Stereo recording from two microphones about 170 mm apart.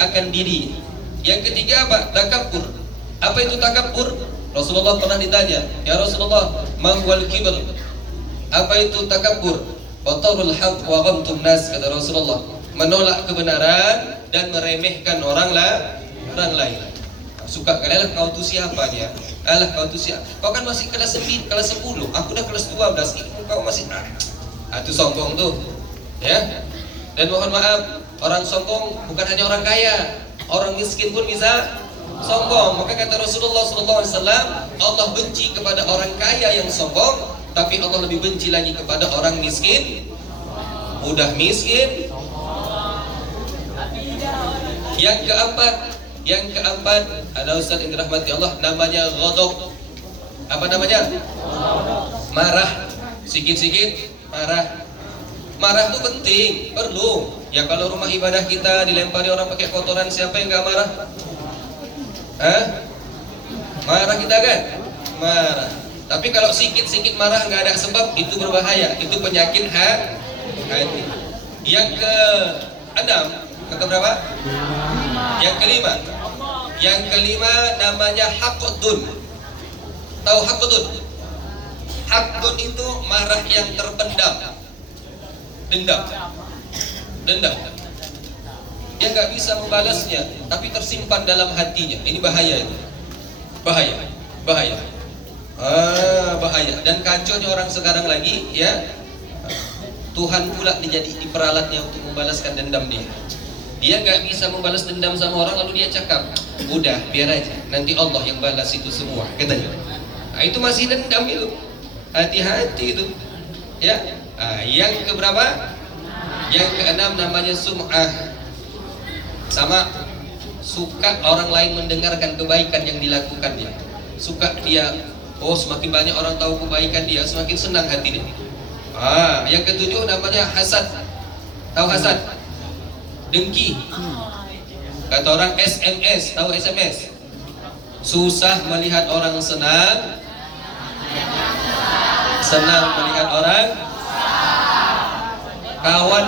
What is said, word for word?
akan diri. Yang ketiga apa? Takabbur. Apa itu takabbur? Rasulullah pernah ditanya, ya Rasulullah, ma huwal kibr? Apa itu takabbur? Batarul haq wa ghamtun nas, kata Rasulullah, menolak kebenaran dan meremehkan orang lah, orang lain. Suka kali lah kau tu siapanya? Alah kau tu siapa? Kau kan masih kelas sembilan, kelas sepuluh, aku dah kelas dua belas, kau masih ah, itu sombong tuh, ya. Dan mohon maaf, orang sombong bukan hanya orang kaya, orang miskin pun bisa sombong. Maka kata Rasulullah shallallahu alaihi wasallam, Allah benci kepada orang kaya yang sombong, tapi Allah lebih benci lagi kepada orang miskin, mudah miskin. Yang keempat, yang keempat ada Ustaz yang dirahmati Allah, namanya ghadab. Apa namanya? Marah, sikit-sikit marah. Marah itu penting, perlu. Ya kalau rumah ibadah kita dilempari orang pakai kotoran, siapa yang gak marah? Hah? Marah kita kan? Marah. Tapi kalau sikit-sikit marah nggak ada sebab, itu berbahaya. Itu penyakit hati. Yang ke enam, yang ke berapa? Yang kelima. Yang kelima namanya haqdun. Tahu haqdun? Haqdun itu marah yang terpendam. Dendam, dendam. Dia nggak bisa membalasnya, tapi tersimpan dalam hatinya. Ini bahaya itu, bahaya, bahaya, ah, bahaya. Dan kacaunya orang sekarang lagi, ya, Tuhan pula dijadi diperalatnya untuk membalaskan dendam dia. Dia nggak bisa membalas dendam sama orang, lalu dia cakap, udah biar aja, nanti Allah yang balas itu semua, katanya. Nah, itu masih dendam itu, hati-hati itu, ya. Nah, yang keberapa? Yang keenam namanya sum'ah. Sama, suka orang lain mendengarkan kebaikan yang dilakukannya. Suka dia, oh semakin banyak orang tahu kebaikan dia, semakin senang hati dia. Ah, yang ketujuh namanya hasad. Tahu hasad? Dengki. Kata orang S M S, tahu S M S? Susah melihat orang senang, senang melihat orang. Kawan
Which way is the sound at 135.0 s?
15° left (ahead or behind).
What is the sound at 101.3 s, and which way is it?
A man's voice, 15° left (ahead or behind).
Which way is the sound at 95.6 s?
15° left (ahead or behind).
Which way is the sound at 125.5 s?
15° left (ahead or behind).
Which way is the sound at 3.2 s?
15° left (ahead or behind).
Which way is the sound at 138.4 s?
15° left (ahead or behind).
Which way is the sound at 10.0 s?
15° left (ahead or behind).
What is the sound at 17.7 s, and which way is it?
A man's voice, 15° left (ahead or behind).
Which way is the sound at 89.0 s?
15° left (ahead or behind).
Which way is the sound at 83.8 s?
15° left (ahead or behind).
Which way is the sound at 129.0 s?
15° left (ahead or behind).